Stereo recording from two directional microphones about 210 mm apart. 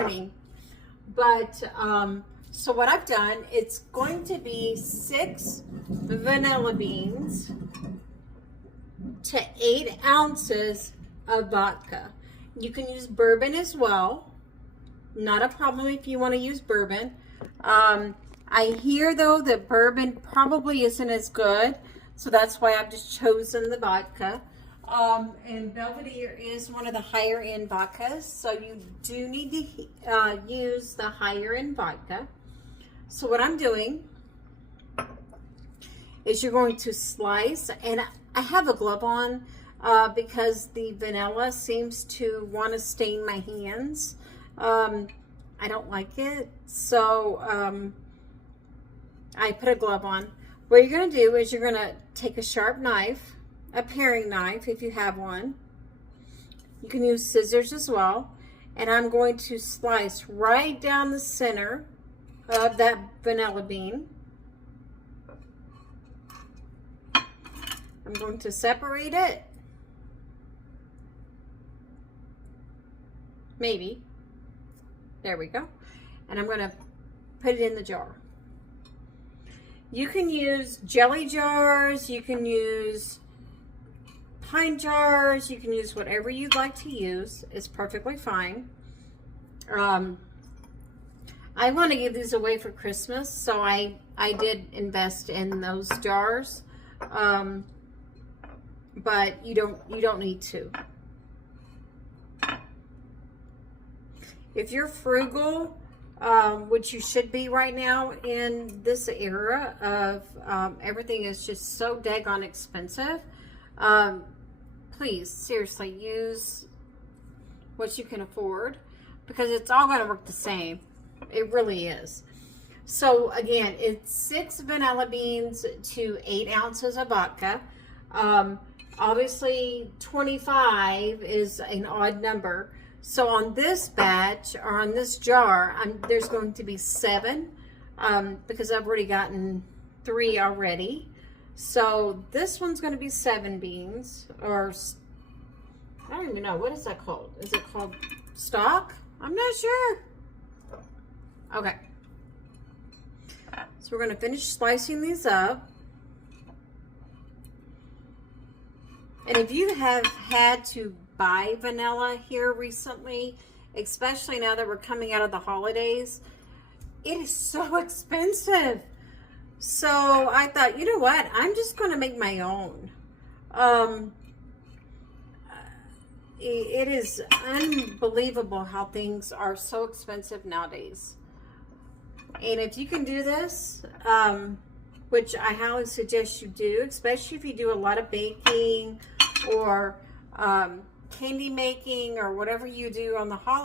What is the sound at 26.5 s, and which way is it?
A woman's voice, 35° right (ahead or behind).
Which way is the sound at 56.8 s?
10° right (ahead or behind).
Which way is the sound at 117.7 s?
10° right (ahead or behind).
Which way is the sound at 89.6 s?
15° right (ahead or behind).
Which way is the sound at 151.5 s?
15° right (ahead or behind).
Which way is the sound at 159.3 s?
15° right (ahead or behind).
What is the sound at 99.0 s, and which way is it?
A woman's voice, 15° right (ahead or behind).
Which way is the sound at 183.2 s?
10° right (ahead or behind).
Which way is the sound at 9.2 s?
20° right (ahead or behind).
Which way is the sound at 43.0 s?
15° right (ahead or behind).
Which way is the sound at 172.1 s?
10° right (ahead or behind).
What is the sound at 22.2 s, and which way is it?
A woman's voice, 15° right (ahead or behind).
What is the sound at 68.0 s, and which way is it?
A woman's voice, 15° right (ahead or behind).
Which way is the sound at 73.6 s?
15° right (ahead or behind).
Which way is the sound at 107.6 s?
10° right (ahead or behind).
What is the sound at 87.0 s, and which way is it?
A woman's voice, 15° right (ahead or behind).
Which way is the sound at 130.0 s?
15° right (ahead or behind).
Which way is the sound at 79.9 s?
10° right (ahead or behind).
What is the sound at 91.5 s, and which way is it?
A woman's voice, 15° right (ahead or behind).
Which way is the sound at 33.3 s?
15° right (ahead or behind).